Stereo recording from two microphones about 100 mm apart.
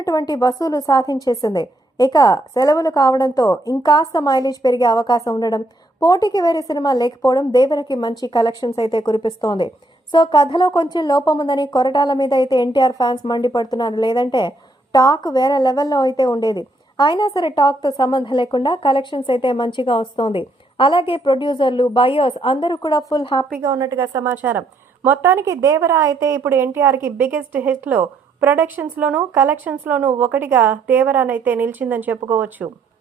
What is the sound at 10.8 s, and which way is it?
A woman's voice, 45° left (ahead or behind).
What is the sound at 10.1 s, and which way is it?
Speech, 55° left (ahead or behind).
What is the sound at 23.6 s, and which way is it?
A woman's voice, 40° right (ahead or behind).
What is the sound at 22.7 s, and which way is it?
A woman's voice, 40° left (ahead or behind).